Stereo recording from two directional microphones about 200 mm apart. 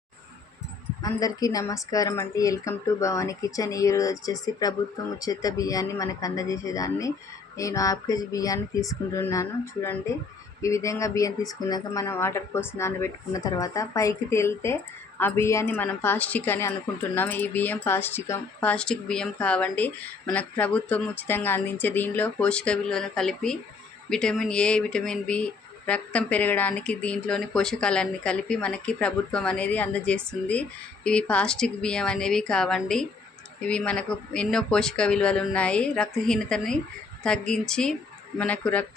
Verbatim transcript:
అందరికీ నమస్కారం అండి. Welcome to Bhavani kitchen. ఈరోజు వచ్చేసి ప్రభుత్వం ఉచిత బియ్యాన్ని మనకు అందజేసేదాన్ని నేను హాఫ్ కేజీ బియ్యాన్ని తీసుకుంటున్నాను. చూడండి, ఈ విధంగా బియ్యం తీసుకున్నాక మనం వాటర్ పోసి నానబెట్టుకున్న తర్వాత పైకి తేలితే ఆ బియ్యాన్ని మనం ప్లాస్టిక్ అని అనుకుంటున్నాం. ఈ బియ్యం ప్లాస్టిక్ ప్లాస్టిక్ బియ్యం కావండి. మనకు ప్రభుత్వం ఉచితంగా అందించే దీనిలో పోషక విలువలను కలిపి విటమిన్ ఏ, విటమిన్ బి, రక్తం పెరగడానికి దీంట్లోని పోషకాలన్నీ కలిపి మనకి ప్రభుత్వం అనేది అందజేస్తుంది. ఇవి ప్లాస్టిక్ బియ్యం అనేవి కావండి. ఇవి మనకు ఎన్నో పోషక విలువలు ఉన్నాయి. రక్తహీనతని తగ్గించి మనకు రక్త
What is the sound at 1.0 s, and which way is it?
Speech, 20° left (ahead or behind).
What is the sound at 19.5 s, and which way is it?
A woman's voice, 5° left (ahead or behind).